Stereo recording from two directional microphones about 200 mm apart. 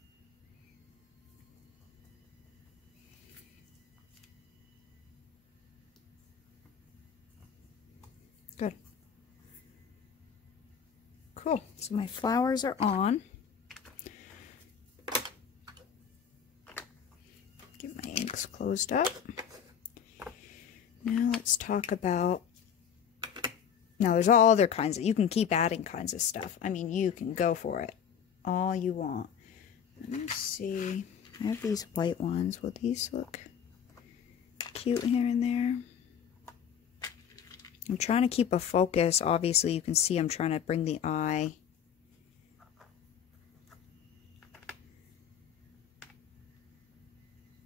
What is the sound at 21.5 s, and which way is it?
Speech, 40° left (ahead or behind).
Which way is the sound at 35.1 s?
30° left (ahead or behind).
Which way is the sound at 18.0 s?
30° left (ahead or behind).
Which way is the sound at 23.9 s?
40° left (ahead or behind).